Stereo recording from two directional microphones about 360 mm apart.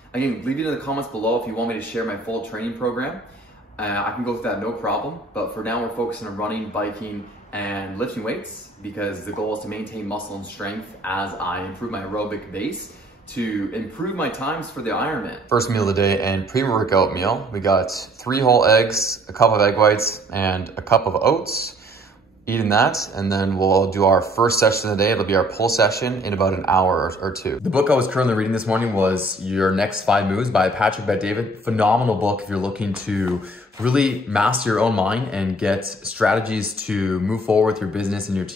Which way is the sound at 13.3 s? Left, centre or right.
Centre.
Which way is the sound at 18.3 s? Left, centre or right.
Left.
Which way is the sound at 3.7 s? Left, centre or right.
Centre.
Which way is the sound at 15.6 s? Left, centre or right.
Left.